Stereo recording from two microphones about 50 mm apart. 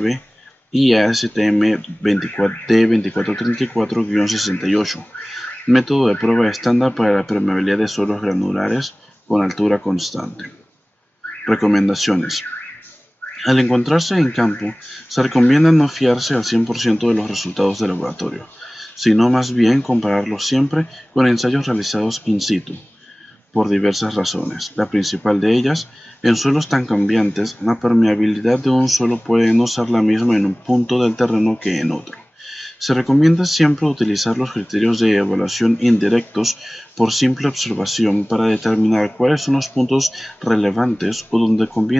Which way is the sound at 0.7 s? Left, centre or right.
Centre.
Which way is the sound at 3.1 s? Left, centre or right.
Centre.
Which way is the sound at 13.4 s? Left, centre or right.
Centre.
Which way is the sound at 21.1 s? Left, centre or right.
Centre.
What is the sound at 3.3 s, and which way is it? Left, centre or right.
Speech, centre.